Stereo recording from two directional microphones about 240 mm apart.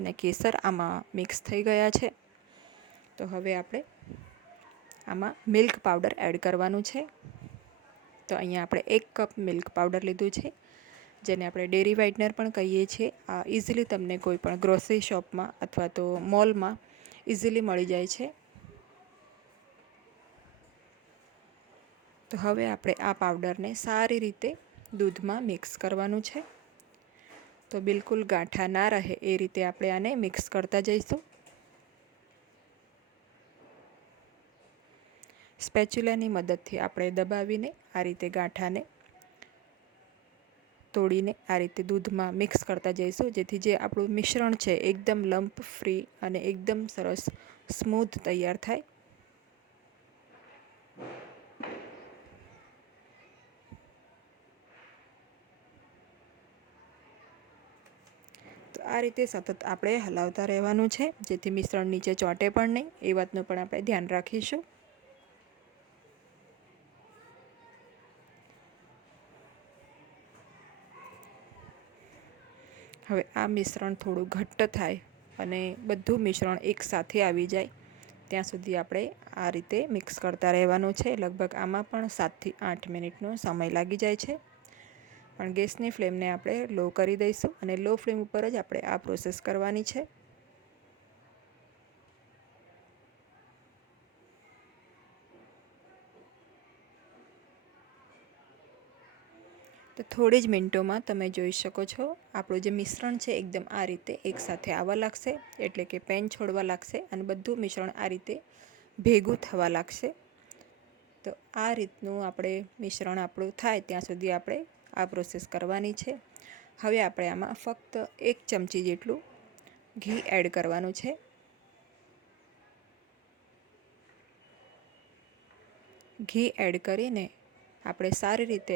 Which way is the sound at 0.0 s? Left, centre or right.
Right.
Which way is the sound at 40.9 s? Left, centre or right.
Right.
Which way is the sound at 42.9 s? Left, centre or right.
Right.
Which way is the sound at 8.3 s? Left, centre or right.
Right.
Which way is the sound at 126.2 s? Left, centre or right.
Right.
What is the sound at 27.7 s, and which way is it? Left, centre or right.
Speech, right.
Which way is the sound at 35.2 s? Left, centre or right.
Right.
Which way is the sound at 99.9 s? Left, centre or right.
Right.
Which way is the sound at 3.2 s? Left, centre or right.
Right.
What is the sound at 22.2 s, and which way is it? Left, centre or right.
Speech, right.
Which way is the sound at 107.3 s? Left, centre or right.
Right.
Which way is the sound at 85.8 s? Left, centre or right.
Right.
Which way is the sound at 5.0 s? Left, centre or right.
Right.